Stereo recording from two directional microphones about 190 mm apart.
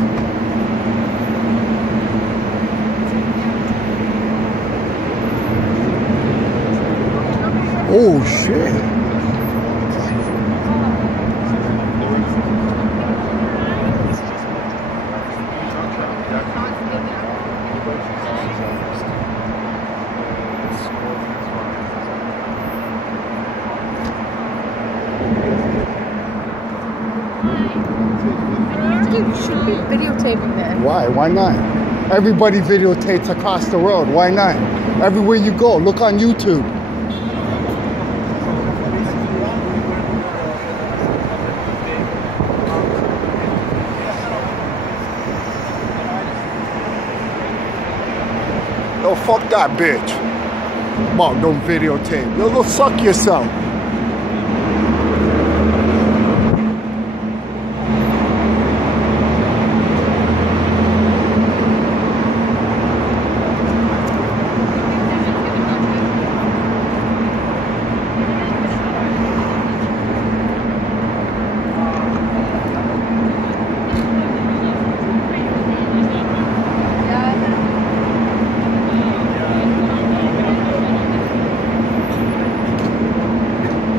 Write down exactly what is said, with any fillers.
Oh shit. You should be videotaping that. Why? Why not? Everybody videotapes across the road. Why not? Everywhere you go, look on YouTube. Yo, fuck that bitch. Mom, don't videotape. Yo, go suck yourself.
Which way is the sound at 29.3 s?
15° right (ahead or behind).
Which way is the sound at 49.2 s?
Centre (ahead or behind).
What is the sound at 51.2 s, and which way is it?
Speech, centre (ahead or behind).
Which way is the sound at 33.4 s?
10° left (ahead or behind).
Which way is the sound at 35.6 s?
25° left (ahead or behind).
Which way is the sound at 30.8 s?
5° left (ahead or behind).